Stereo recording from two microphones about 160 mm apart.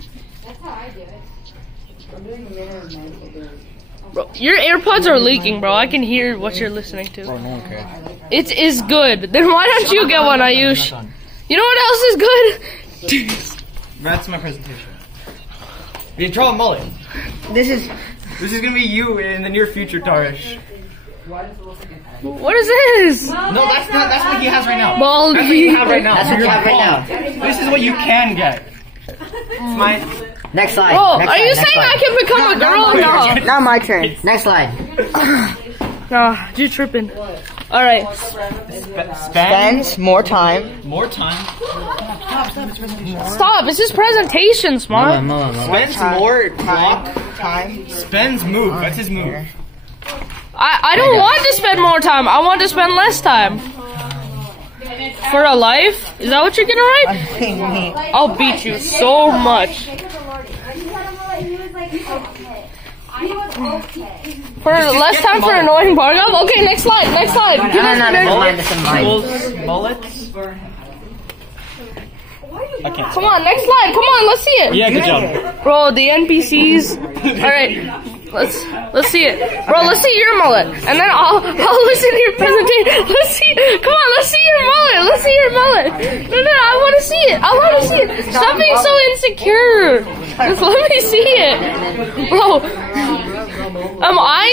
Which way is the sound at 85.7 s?
10° right (ahead or behind).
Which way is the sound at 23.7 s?
90° left.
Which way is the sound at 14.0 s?
75° left (ahead or behind).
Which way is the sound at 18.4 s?
90° left.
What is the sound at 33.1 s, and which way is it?
A woman's voice, 15° left (ahead or behind).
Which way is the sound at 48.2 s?
85° left.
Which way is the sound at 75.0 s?
10° left (ahead or behind).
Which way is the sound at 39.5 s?
70° left (ahead or behind).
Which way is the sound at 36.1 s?
10° left (ahead or behind).